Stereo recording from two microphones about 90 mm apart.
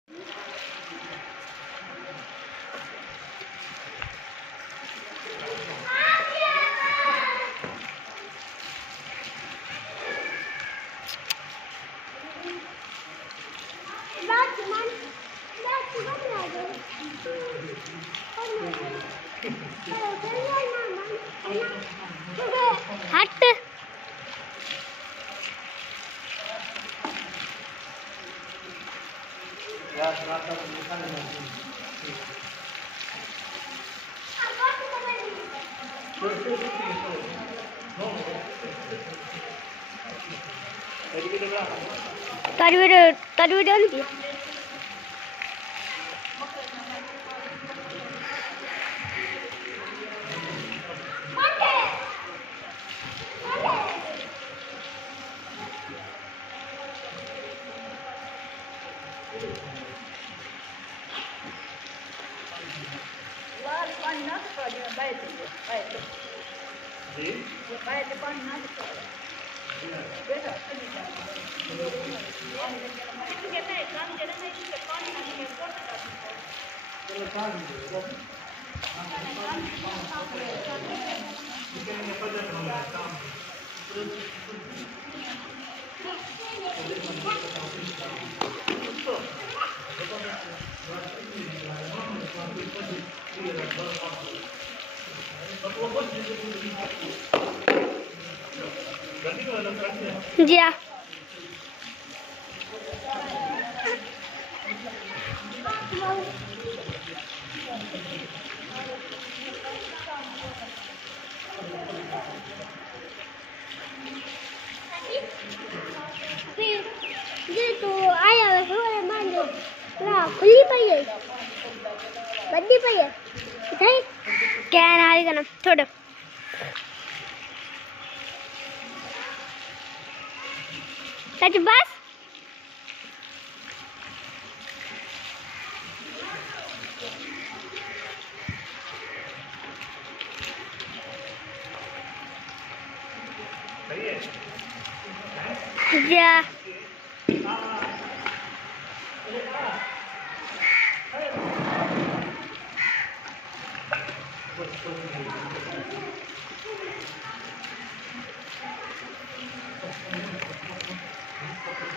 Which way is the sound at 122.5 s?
30° left (ahead or behind).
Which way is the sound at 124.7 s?
5° right (ahead or behind).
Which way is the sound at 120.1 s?
30° left (ahead or behind).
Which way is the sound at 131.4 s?
10° left (ahead or behind).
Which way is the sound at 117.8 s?
20° left (ahead or behind).